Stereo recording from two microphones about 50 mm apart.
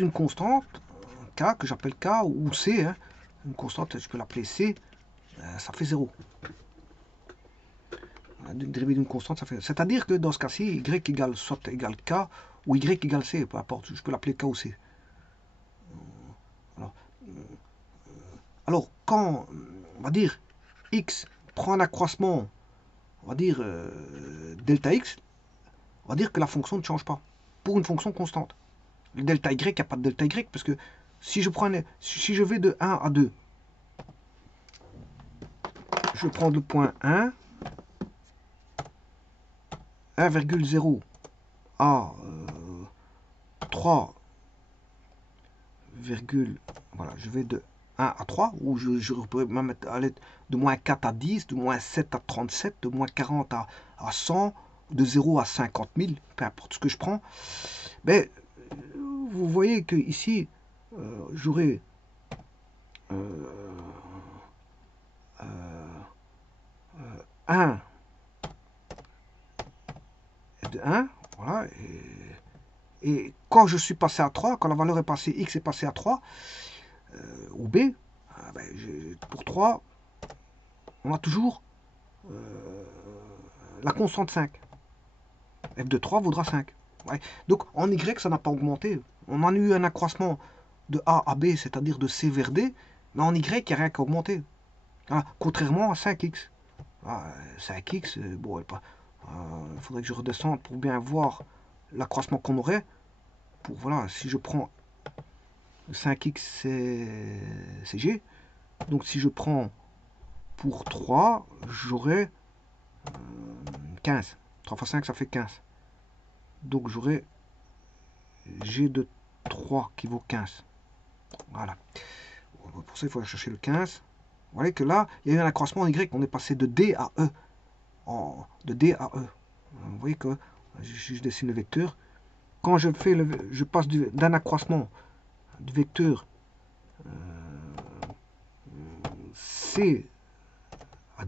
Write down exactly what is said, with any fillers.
une constante, K, que j'appelle K, ou C, hein, une constante, je peux l'appeler C, euh, ça fait zéro. Dérivé d'une constante, ça fait. C'est-à-dire que dans ce cas-ci, Y égale soit égale K, ou Y égale C, peu importe, je peux l'appeler K ou C. Alors, alors, quand, on va dire, X prend un accroissement, on va dire, euh, delta X, on va dire que la fonction ne change pas, pour une fonction constante. Le delta Y, il n'y a pas de delta Y, parce que si je, prends, si je vais de un à deux, je prends le point un, un virgule zéro à euh, trois virgule, voilà, je vais de un à trois, ou je, je pourrais même aller de moins quatre à dix, de moins sept à trente-sept, de moins quarante à, à cent, de zéro à cinquante mille, peu importe ce que je prends. Mais vous voyez que ici, euh, j'aurai euh, euh, euh, un de un, voilà, et, et quand je suis passé à trois, quand la valeur est passée, X est passé à trois, euh, ou B, ah ben, pour trois, on a toujours euh, la constante cinq. F de trois vaudra cinq. Ouais. Donc en Y, ça n'a pas augmenté. On en a eu un accroissement de A à B, c'est-à-dire de C vers D, mais en Y, il n'y a rien qui a augmenté. Ah, contrairement à cinq X. Ah, cinq X, bon, il euh, faudrait que je redescende pour bien voir l'accroissement qu'on aurait. Pour, voilà, si je prends cinq X, c'est G. Donc si je prends pour trois, j'aurai euh, quinze. trois fois cinq, ça fait quinze. Donc j'aurai G de trois qui vaut quinze. Voilà. Pour ça, il faut chercher le quinze. Vous voyez que là, il y a eu un accroissement en Y. On est passé de D à E. En, de D à E. Vous voyez que, je, je dessine le vecteur. Quand je fais le, je passe d'un accroissement du vecteur euh, C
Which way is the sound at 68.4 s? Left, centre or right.
Left.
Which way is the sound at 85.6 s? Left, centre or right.
Right.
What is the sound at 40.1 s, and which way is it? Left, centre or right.
A man's voice, centre.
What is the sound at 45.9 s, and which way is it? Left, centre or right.
Speech, right.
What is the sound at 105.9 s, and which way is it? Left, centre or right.
Speech, right.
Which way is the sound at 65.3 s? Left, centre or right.
Right.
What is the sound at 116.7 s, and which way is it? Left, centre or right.
Speech, right.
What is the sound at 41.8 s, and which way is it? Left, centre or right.
Speech, right.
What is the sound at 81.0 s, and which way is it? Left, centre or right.
Speech, right.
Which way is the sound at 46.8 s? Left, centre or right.
Right.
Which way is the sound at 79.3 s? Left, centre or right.
Right.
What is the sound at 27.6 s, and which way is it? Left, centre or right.
Speech, centre.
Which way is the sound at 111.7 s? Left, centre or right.
Right.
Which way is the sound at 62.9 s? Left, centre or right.
Right.